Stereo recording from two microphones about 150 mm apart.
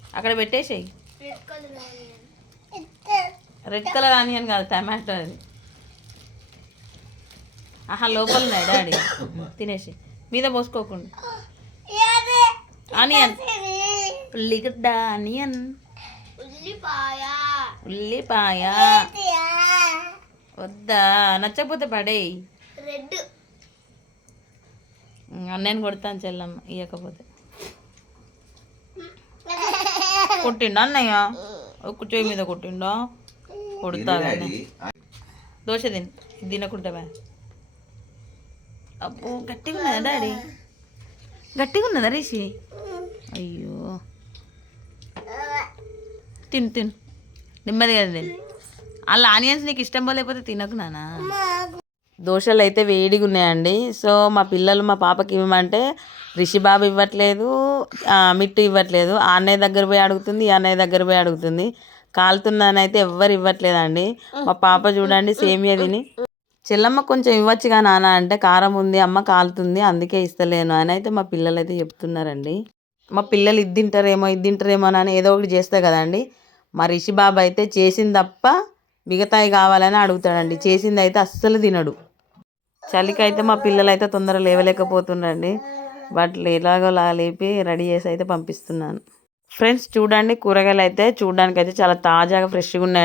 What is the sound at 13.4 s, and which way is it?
Babbling, 60° right (ahead or behind).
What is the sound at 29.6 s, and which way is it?
Baby laughter, 30° right (ahead or behind).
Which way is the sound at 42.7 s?
35° right (ahead or behind).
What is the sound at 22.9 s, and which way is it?
A child's voice, 45° right (ahead or behind).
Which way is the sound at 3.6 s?
15° left (ahead or behind).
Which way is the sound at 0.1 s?
15° left (ahead or behind).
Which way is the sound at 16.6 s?
40° right (ahead or behind).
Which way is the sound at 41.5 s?
10° left (ahead or behind).